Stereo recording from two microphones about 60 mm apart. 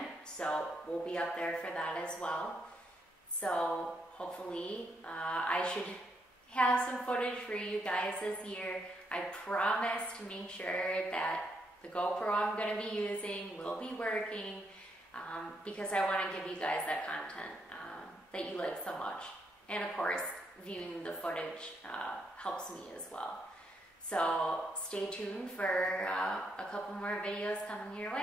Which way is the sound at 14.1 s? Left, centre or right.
Centre.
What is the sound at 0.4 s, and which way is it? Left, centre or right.
A woman's voice, centre.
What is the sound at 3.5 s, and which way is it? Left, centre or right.
A woman's voice, centre.